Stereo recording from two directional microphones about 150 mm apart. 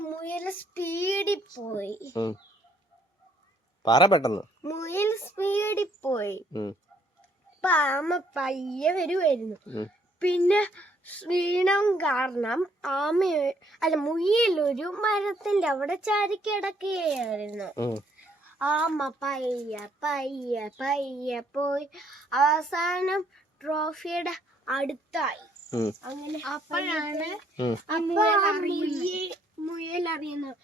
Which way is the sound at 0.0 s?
15° left (ahead or behind).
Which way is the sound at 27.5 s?
30° left (ahead or behind).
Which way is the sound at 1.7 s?
15° left (ahead or behind).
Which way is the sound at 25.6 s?
20° left (ahead or behind).